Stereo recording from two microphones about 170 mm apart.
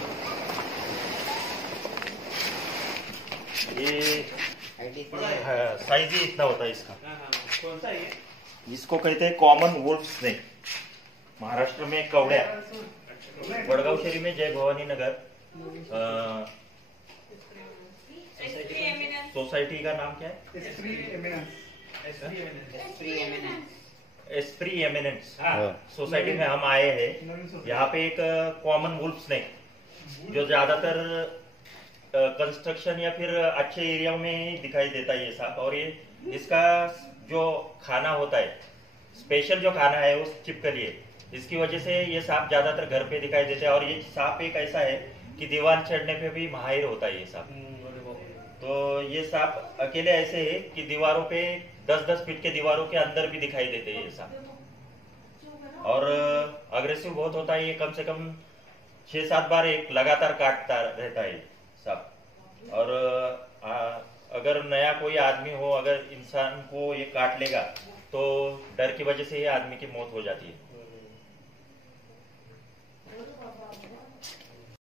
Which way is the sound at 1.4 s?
20° right (ahead or behind).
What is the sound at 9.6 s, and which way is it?
Speech, 20° right (ahead or behind).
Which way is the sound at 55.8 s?
Centre (ahead or behind).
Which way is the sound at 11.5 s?
15° right (ahead or behind).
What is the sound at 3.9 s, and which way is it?
Bird, centre (ahead or behind).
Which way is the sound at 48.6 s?
Centre (ahead or behind).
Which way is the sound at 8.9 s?
35° right (ahead or behind).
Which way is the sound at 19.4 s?
Centre (ahead or behind).